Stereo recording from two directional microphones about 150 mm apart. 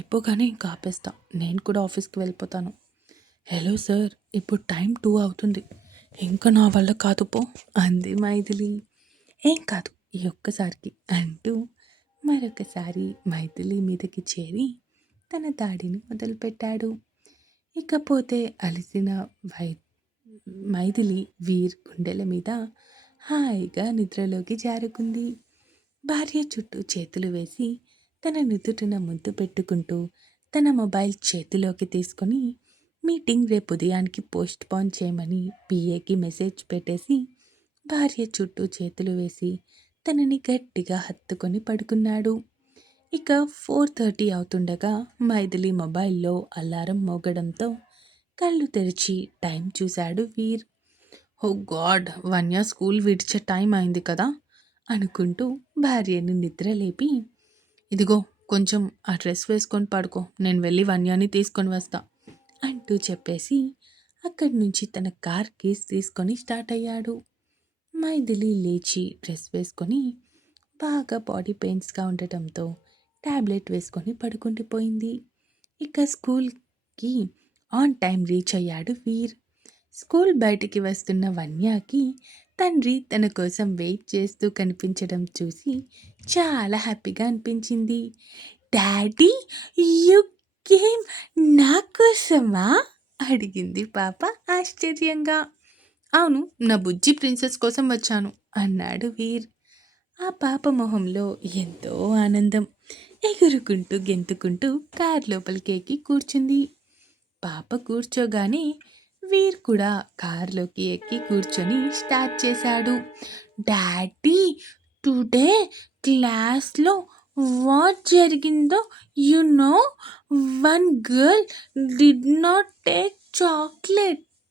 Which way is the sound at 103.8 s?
40° right (ahead or behind).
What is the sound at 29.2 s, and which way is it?
Speech, 40° right (ahead or behind).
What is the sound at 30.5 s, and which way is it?
Speech, 25° right (ahead or behind).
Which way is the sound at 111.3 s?
30° right (ahead or behind).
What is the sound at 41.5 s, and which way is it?
A woman's voice, 30° right (ahead or behind).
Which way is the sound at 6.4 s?
85° right.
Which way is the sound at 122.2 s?
25° right (ahead or behind).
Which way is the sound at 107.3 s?
30° right (ahead or behind).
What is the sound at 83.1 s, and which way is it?
Speech, 20° right (ahead or behind).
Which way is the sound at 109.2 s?
25° right (ahead or behind).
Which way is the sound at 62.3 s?
30° right (ahead or behind).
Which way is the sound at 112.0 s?
25° right (ahead or behind).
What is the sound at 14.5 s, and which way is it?
Speech, 40° right (ahead or behind).